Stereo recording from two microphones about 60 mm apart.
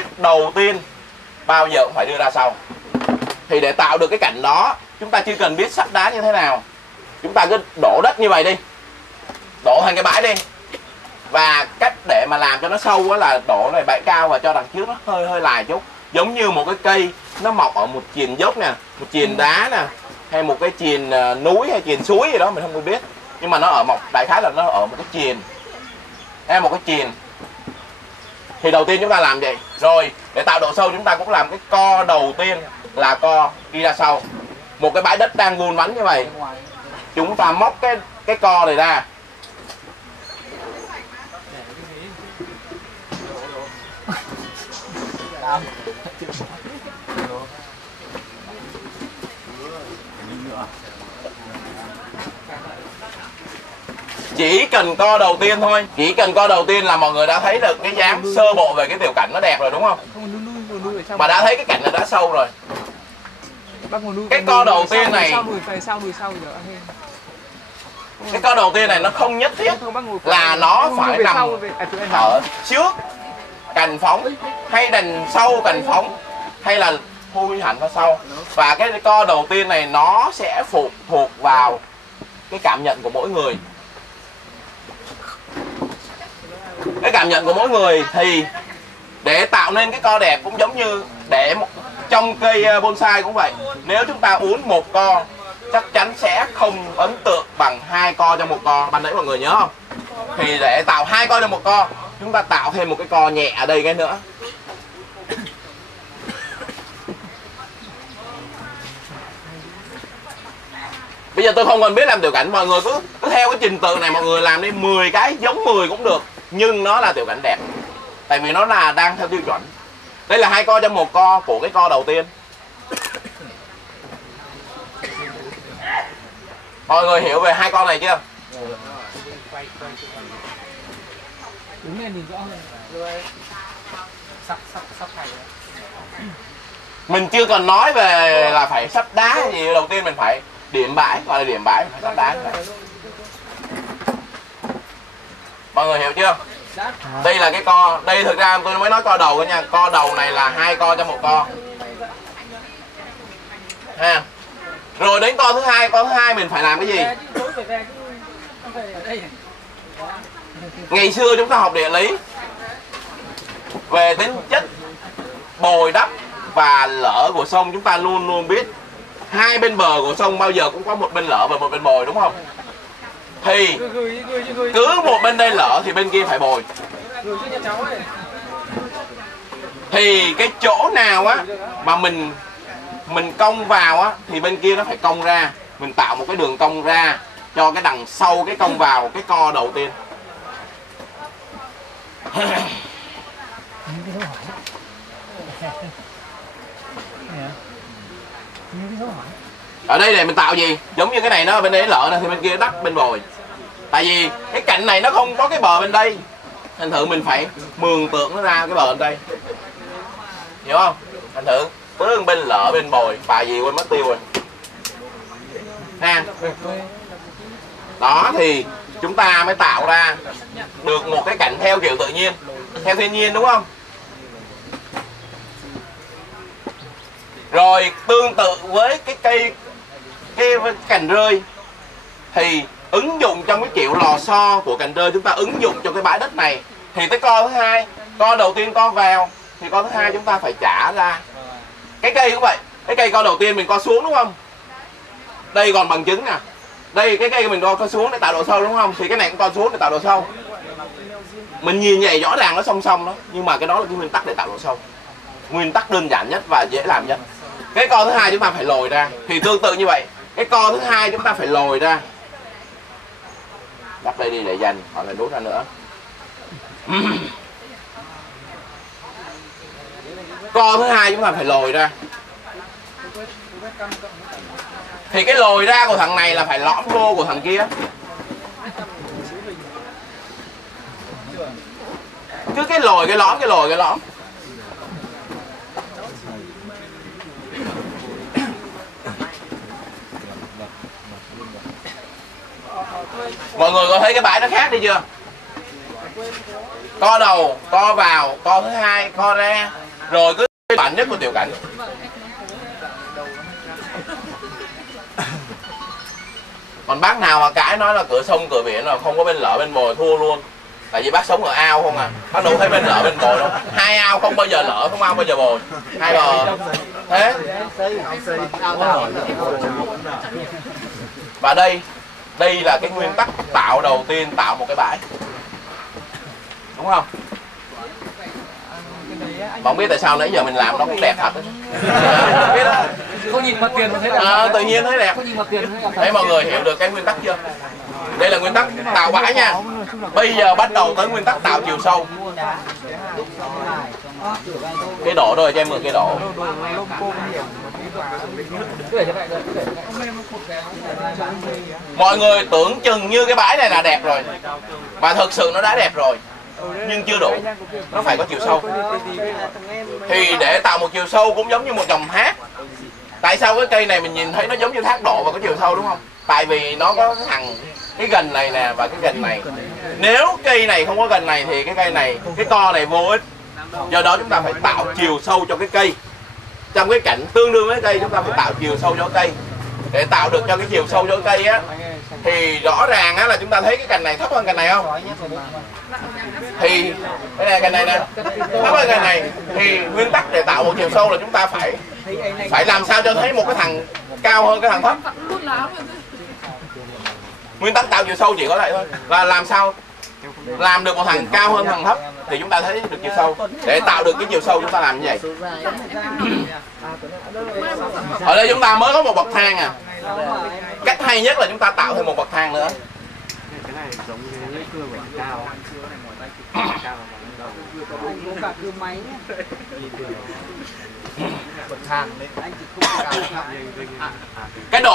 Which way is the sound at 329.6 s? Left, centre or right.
Centre.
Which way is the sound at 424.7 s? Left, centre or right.
Centre.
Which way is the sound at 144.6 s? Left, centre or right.
Right.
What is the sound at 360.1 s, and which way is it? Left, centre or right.
A man's voice, centre.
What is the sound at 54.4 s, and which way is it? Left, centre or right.
A man's voice, centre.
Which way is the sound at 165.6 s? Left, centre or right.
Centre.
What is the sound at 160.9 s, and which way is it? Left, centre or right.
A man's voice, centre.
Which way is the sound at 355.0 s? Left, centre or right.
Centre.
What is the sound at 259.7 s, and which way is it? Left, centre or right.
A man's voice, centre.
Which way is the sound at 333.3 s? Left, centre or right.
Right.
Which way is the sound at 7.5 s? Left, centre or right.
Centre.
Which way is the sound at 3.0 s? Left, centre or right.
Centre.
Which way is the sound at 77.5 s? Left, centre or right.
Centre.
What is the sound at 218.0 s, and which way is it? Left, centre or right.
Speech, centre.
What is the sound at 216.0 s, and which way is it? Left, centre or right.
A man's voice, centre.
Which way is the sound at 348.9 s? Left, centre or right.
Right.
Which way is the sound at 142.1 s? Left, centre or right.
Centre.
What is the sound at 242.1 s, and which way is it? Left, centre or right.
A man's voice, centre.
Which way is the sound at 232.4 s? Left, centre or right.
Centre.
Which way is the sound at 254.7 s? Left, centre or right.
Centre.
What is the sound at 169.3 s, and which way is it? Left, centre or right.
A man's voice, centre.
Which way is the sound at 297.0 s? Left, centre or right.
Centre.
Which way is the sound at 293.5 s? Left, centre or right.
Centre.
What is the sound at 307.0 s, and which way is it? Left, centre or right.
A man's voice, centre.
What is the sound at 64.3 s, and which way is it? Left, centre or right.
A man's voice, centre.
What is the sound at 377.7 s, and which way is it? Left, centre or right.
A man's voice, centre.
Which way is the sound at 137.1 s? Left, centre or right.
Centre.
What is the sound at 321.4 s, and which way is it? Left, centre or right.
A man's voice, centre.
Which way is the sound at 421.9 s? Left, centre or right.
Left.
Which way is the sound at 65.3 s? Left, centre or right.
Left.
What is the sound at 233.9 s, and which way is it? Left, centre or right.
Speech, centre.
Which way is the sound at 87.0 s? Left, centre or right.
Centre.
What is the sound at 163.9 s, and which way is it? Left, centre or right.
A man's voice, centre.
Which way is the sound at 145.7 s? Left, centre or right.
Left.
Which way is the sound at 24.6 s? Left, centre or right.
Centre.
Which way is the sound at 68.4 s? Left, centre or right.
Centre.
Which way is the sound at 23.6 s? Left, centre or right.
Centre.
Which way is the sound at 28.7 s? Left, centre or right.
Centre.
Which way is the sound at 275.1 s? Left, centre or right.
Centre.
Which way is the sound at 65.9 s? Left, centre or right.
Left.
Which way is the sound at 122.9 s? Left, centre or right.
Left.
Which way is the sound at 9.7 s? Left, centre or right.
Centre.